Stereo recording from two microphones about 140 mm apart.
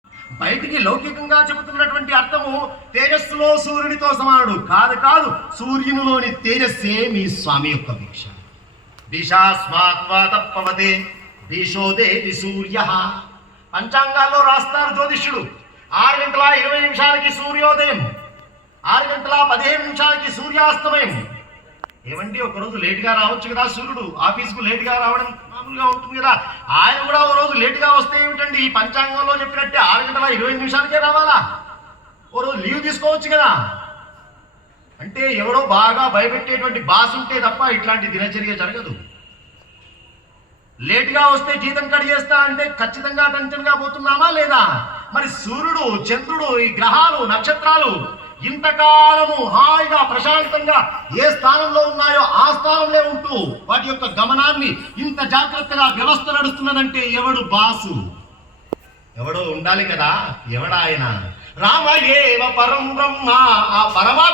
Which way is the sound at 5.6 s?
15° right (ahead or behind).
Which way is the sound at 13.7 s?
15° right (ahead or behind).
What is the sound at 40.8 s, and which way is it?
A man's voice, 15° right (ahead or behind).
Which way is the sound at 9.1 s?
10° right (ahead or behind).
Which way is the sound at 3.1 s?
45° right (ahead or behind).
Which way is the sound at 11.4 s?
25° right (ahead or behind).